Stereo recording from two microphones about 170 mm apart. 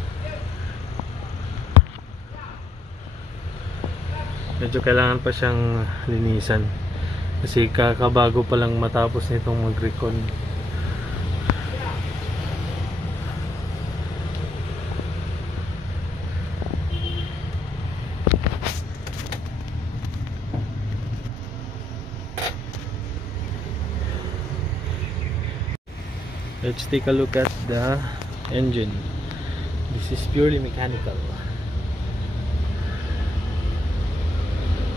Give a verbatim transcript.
Medyo kailangan pa siyang linisan kasi kakabago pa lang matapos nitong mag-recon. Let's take a look at the engine. This is purely mechanical.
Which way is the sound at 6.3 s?
30° right (ahead or behind).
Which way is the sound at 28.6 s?
35° right (ahead or behind).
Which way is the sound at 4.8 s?
15° right (ahead or behind).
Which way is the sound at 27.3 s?
20° right (ahead or behind).